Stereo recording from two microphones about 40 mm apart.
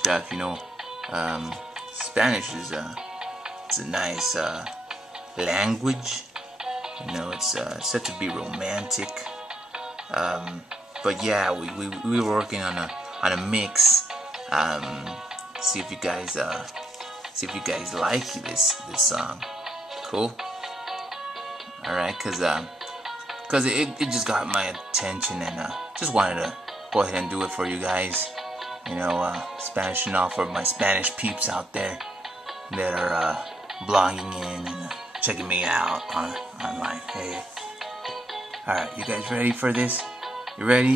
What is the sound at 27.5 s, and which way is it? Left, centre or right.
Speech, right.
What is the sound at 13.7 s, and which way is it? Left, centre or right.
Speech, centre.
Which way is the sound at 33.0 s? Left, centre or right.
Right.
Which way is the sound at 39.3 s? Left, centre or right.
Right.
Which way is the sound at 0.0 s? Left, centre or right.
Centre.